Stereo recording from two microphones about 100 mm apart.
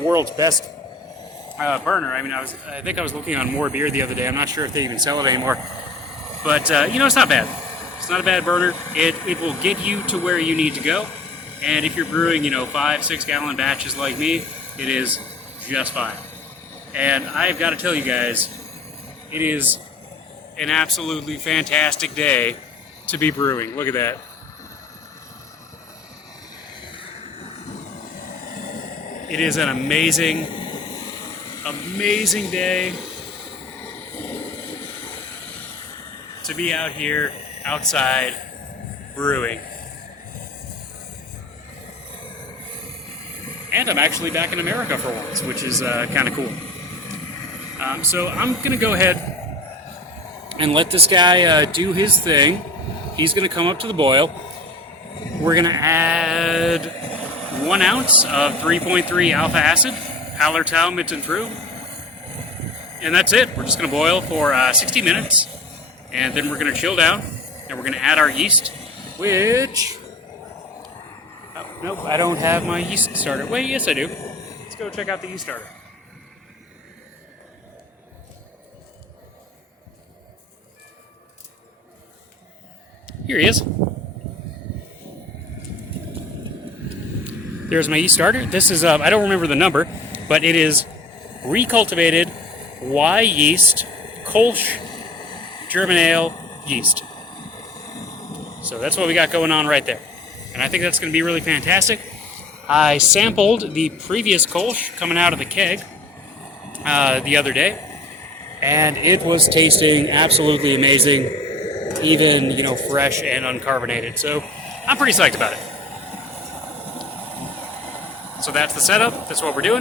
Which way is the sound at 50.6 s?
65° right (ahead or behind).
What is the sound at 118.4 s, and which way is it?
Speech, 5° left (ahead or behind).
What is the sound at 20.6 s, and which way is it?
Speech, 5° left (ahead or behind).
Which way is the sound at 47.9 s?
25° right (ahead or behind).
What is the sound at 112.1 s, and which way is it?
A man's voice, 60° right (ahead or behind).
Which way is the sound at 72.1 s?
35° right (ahead or behind).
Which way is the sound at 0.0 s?
30° right (ahead or behind).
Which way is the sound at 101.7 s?
30° right (ahead or behind).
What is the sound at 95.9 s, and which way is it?
Speech, 5° right (ahead or behind).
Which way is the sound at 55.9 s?
20° right (ahead or behind).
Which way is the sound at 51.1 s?
50° right (ahead or behind).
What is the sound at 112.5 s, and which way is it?
Speech, 45° right (ahead or behind).